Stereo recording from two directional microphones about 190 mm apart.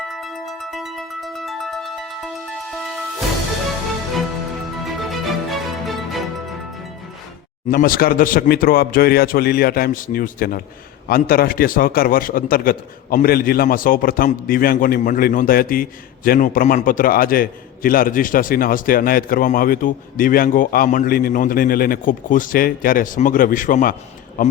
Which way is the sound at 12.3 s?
50° left (ahead or behind).